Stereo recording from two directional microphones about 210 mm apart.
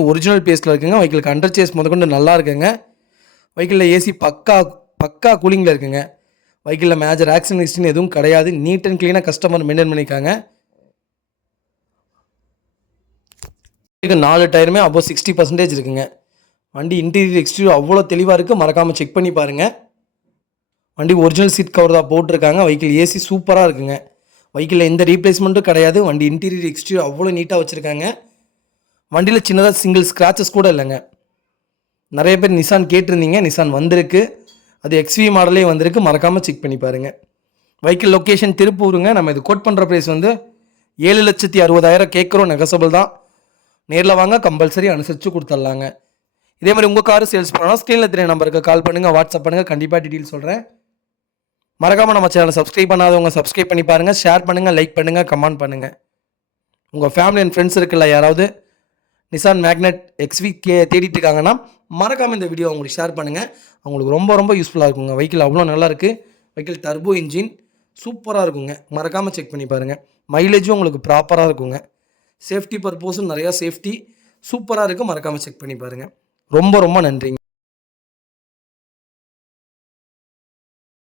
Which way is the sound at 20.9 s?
40° left (ahead or behind).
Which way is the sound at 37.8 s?
50° left (ahead or behind).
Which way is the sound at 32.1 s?
45° left (ahead or behind).